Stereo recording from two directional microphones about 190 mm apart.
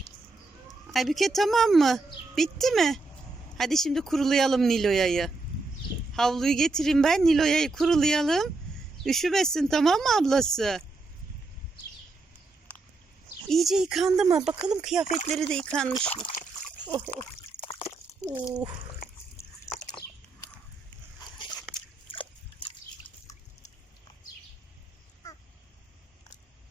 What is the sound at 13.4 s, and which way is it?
A woman's voice, centre (ahead or behind).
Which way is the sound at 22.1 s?
30° left (ahead or behind).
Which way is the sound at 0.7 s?
Centre (ahead or behind).